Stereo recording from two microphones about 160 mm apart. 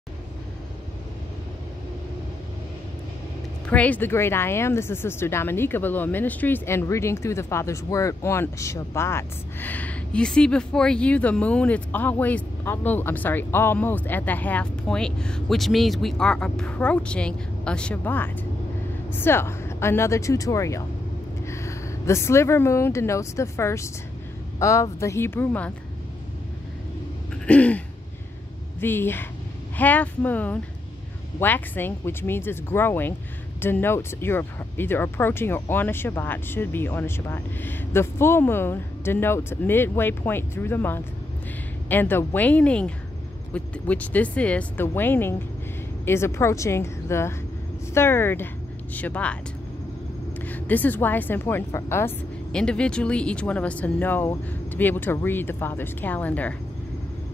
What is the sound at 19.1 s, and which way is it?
Speech, 15° left (ahead or behind).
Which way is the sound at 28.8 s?
15° left (ahead or behind).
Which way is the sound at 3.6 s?
10° left (ahead or behind).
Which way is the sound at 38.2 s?
15° left (ahead or behind).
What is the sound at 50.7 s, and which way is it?
Speech, 10° left (ahead or behind).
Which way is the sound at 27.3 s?
10° left (ahead or behind).